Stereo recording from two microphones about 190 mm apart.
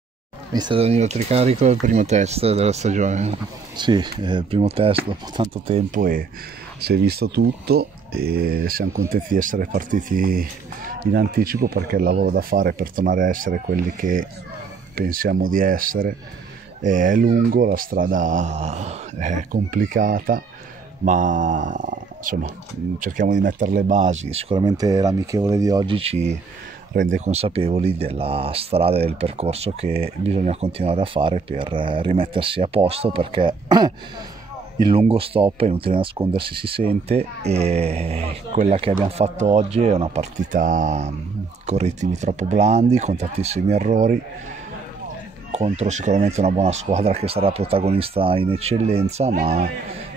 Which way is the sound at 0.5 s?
25° right (ahead or behind).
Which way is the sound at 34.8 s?
30° right (ahead or behind).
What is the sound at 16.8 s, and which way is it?
Speech, 45° right (ahead or behind).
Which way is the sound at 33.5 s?
20° right (ahead or behind).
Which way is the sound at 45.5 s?
35° right (ahead or behind).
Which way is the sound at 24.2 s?
30° right (ahead or behind).